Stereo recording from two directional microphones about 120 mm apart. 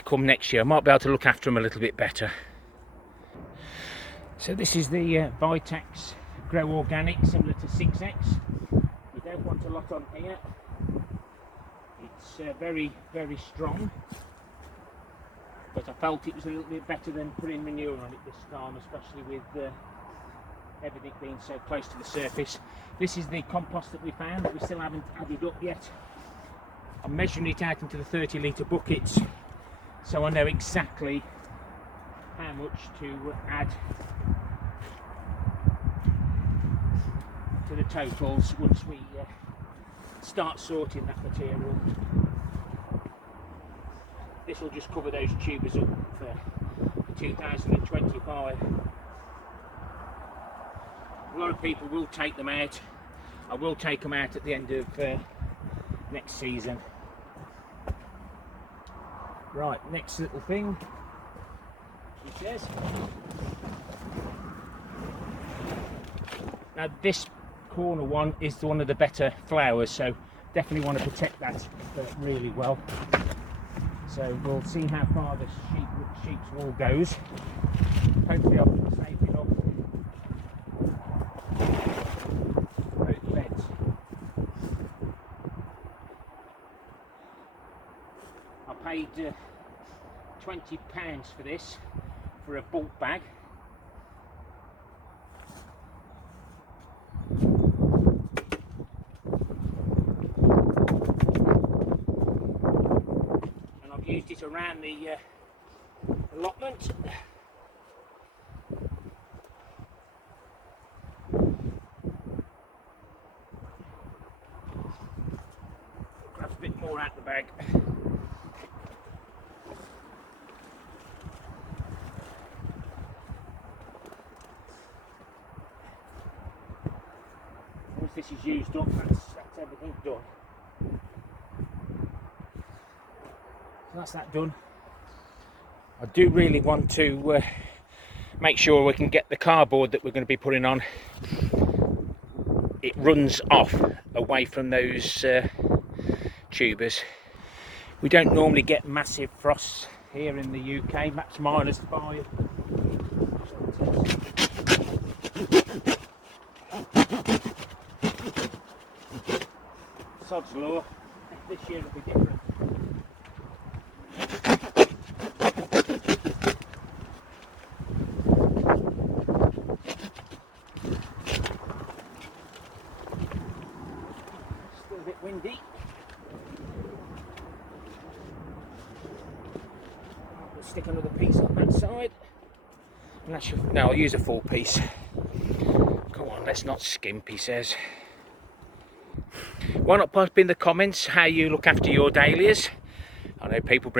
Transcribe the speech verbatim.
come next year, I might be able to look after them a little bit better. So this is the uh, Vitax Grow Organic, similar to six X. You don't want a lot on here. It's uh, very, very strong. But I felt it was a little bit better than putting manure on it this time, especially with uh, everything being so close to the surface. This is the compost that we found that we still haven't added up yet. I'm measuring it out into the thirty litre buckets, so I know exactly how much to add to the totals once we uh, start sorting that material. This will just cover those tubers up for, for two thousand twenty-five. A lot of people will take them out. I will take them out at the end of uh, next season. Right, next little thing, he says. Now this corner one is one of the better flowers, so definitely want to protect that uh, really well. So we'll see how far the sheep, sheep's wool goes. Hopefully I'll put safe enough both beds. I paid uh, twenty pounds for this, for a bulk bag. Used it around the uh, allotment. Grab a bit more out the bag. Once this is used up, that's, that's everything done. That's that done. I do really want to uh, make sure we can get the cardboard that we're going to be putting on, it runs off away from those uh, tubers. We don't normally get massive frosts here in the U K, max minus five. Sod's law, this year will be different. Windy. I'll stick another piece on that side. And that should, no, I'll use a full piece. Come on, let's not skimp, he says. Why not pop in the comments how you look after your dahlias? I know people bring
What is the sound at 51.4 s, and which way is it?
Speech, centre (ahead or behind).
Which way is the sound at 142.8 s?
5° right (ahead or behind).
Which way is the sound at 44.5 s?
15° right (ahead or behind).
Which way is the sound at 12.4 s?
Centre (ahead or behind).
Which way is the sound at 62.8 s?
50° right (ahead or behind).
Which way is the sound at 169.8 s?
5° right (ahead or behind).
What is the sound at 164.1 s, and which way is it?
Sawing, 5° right (ahead or behind).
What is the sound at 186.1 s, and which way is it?
Speech, 5° left (ahead or behind).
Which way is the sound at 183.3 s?
10° left (ahead or behind).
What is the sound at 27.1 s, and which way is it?
Speech, centre (ahead or behind).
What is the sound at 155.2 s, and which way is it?
Sawing, centre (ahead or behind).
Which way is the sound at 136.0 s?
15° left (ahead or behind).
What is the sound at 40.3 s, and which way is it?
Speech, 5° right (ahead or behind).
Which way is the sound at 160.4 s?
10° right (ahead or behind).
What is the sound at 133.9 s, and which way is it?
Speech, 30° right (ahead or behind).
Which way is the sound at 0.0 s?
10° left (ahead or behind).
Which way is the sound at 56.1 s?
15° right (ahead or behind).